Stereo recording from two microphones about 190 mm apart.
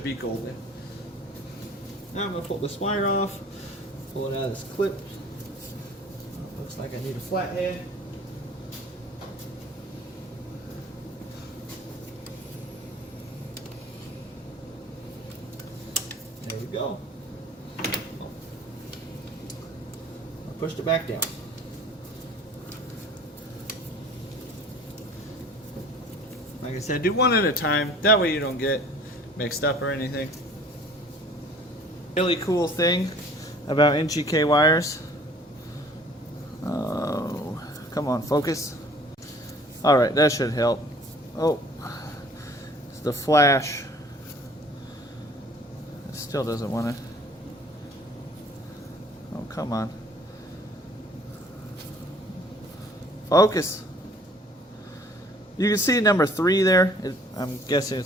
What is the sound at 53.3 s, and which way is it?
A man's voice, 15° left (ahead or behind).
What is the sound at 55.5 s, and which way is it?
Speech, 15° left (ahead or behind).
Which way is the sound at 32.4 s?
15° left (ahead or behind).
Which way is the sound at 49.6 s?
20° left (ahead or behind).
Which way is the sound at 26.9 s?
50° left (ahead or behind).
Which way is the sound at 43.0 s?
15° left (ahead or behind).